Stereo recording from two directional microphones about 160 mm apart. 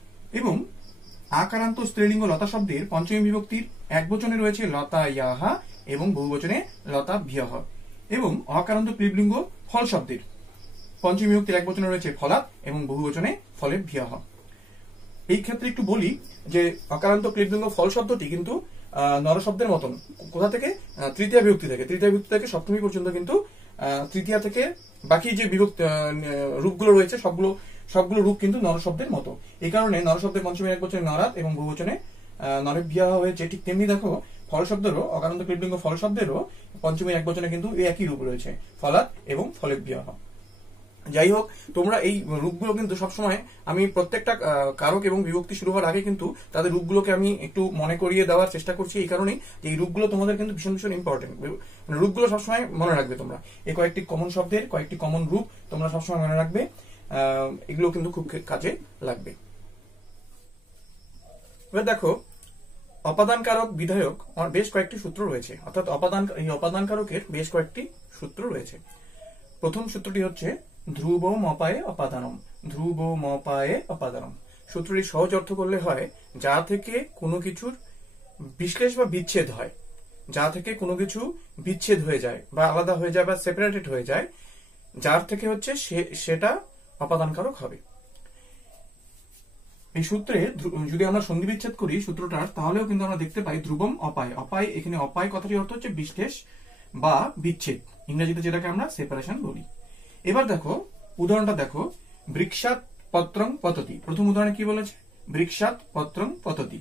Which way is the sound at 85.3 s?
10° left (ahead or behind).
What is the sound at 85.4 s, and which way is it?
Speech, 10° left (ahead or behind).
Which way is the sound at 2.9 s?
10° left (ahead or behind).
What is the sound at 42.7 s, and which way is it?
Speech, 15° left (ahead or behind).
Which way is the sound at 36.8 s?
20° left (ahead or behind).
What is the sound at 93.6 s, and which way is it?
Speech, 5° left (ahead or behind).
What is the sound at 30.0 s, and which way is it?
Speech, 15° left (ahead or behind).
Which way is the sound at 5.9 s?
5° left (ahead or behind).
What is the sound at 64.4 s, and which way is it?
Speech, 10° left (ahead or behind).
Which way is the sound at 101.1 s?
10° left (ahead or behind).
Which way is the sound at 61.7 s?
10° left (ahead or behind).